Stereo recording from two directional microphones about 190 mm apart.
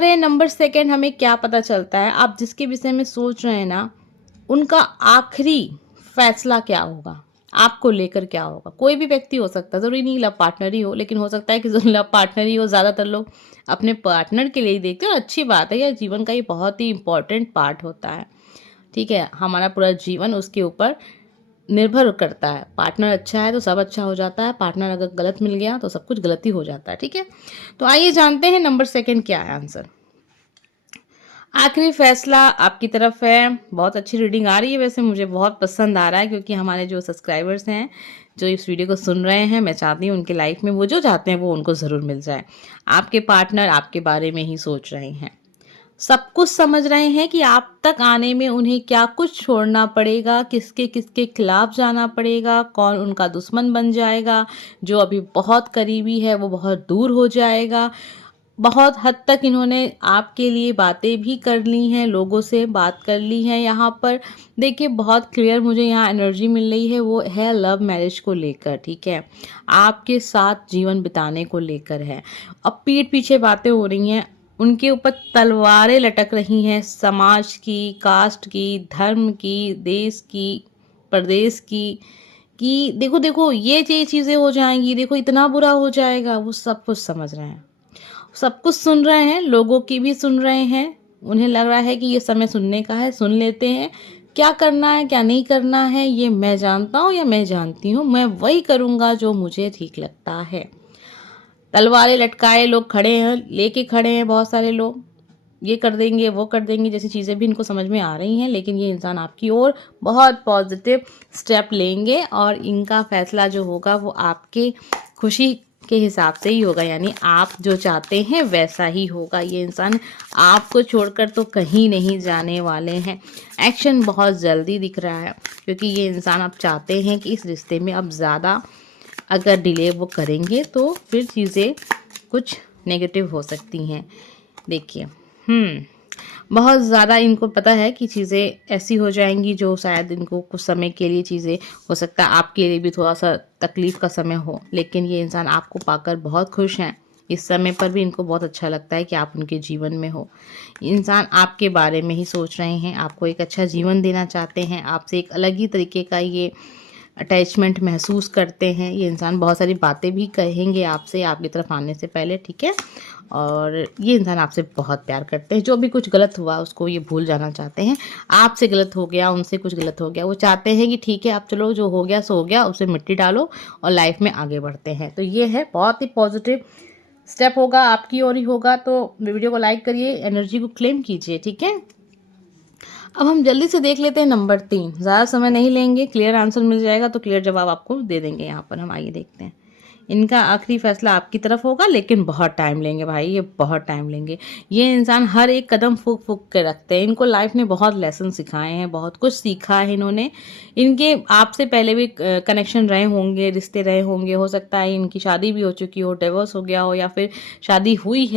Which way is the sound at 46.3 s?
35° left (ahead or behind).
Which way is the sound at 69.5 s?
35° left (ahead or behind).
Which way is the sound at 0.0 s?
40° left (ahead or behind).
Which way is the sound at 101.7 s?
30° left (ahead or behind).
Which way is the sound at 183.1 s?
30° left (ahead or behind).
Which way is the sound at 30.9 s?
40° left (ahead or behind).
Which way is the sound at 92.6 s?
30° left (ahead or behind).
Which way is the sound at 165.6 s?
20° left (ahead or behind).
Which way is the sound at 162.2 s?
40° left (ahead or behind).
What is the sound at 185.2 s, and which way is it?
Speech, 20° left (ahead or behind).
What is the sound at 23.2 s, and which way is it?
Speech, 30° left (ahead or behind).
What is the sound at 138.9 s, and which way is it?
Speech, 35° left (ahead or behind).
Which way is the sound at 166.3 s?
35° left (ahead or behind).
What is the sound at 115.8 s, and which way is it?
A woman's voice, 40° left (ahead or behind).